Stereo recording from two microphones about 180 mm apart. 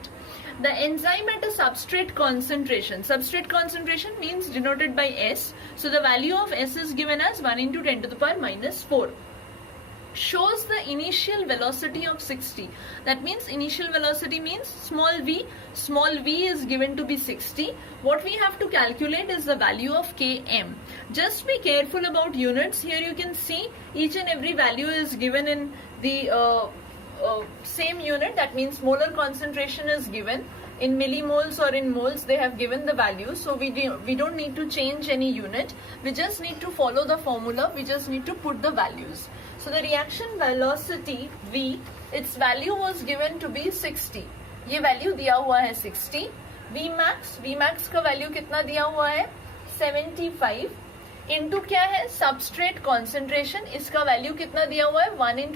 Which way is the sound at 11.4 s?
65° left (ahead or behind).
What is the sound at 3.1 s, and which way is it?
A woman's voice, 70° left (ahead or behind).